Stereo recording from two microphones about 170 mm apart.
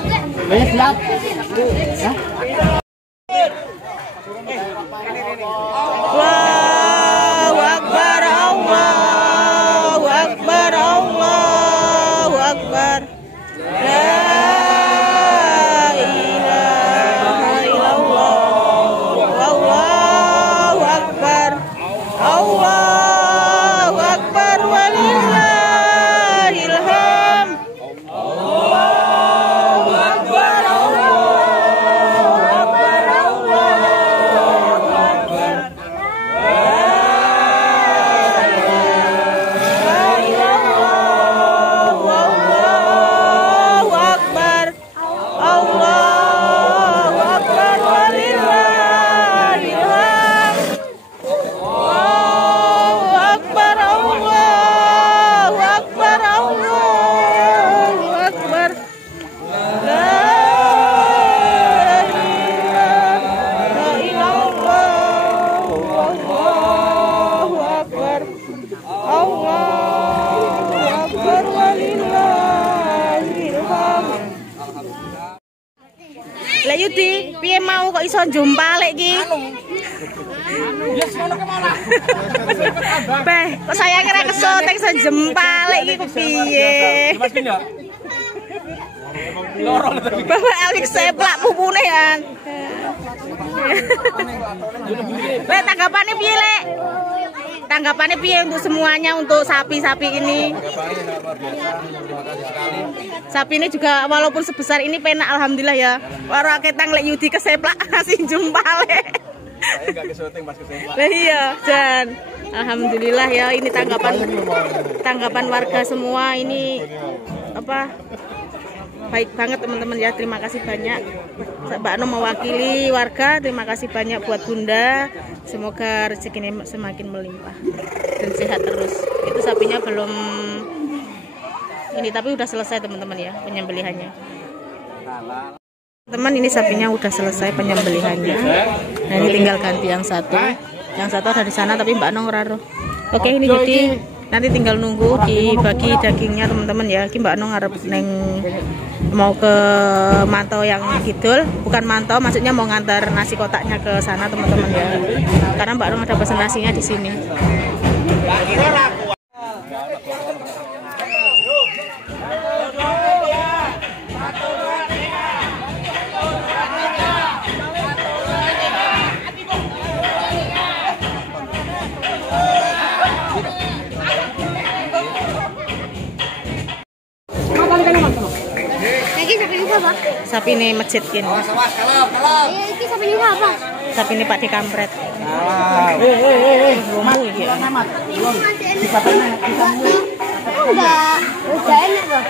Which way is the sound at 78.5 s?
5° right (ahead or behind).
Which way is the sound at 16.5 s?
10° right (ahead or behind).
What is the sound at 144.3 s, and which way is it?
Speech, 25° right (ahead or behind).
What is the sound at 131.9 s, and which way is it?
Speech, 5° right (ahead or behind).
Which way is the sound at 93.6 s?
20° right (ahead or behind).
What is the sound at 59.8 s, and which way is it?
Music, 5° right (ahead or behind).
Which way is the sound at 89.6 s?
5° left (ahead or behind).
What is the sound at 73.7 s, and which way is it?
Choir, 5° right (ahead or behind).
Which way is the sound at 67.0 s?
5° right (ahead or behind).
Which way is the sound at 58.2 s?
Centre (ahead or behind).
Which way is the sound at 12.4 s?
10° right (ahead or behind).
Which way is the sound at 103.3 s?
Centre (ahead or behind).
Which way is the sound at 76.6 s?
10° right (ahead or behind).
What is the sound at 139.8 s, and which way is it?
A woman's voice, centre (ahead or behind).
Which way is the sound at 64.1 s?
10° right (ahead or behind).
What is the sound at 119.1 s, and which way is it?
Speech, 20° right (ahead or behind).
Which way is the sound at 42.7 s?
10° left (ahead or behind).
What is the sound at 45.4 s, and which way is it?
A capella, 5° left (ahead or behind).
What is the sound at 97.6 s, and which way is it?
A woman's voice, 5° right (ahead or behind).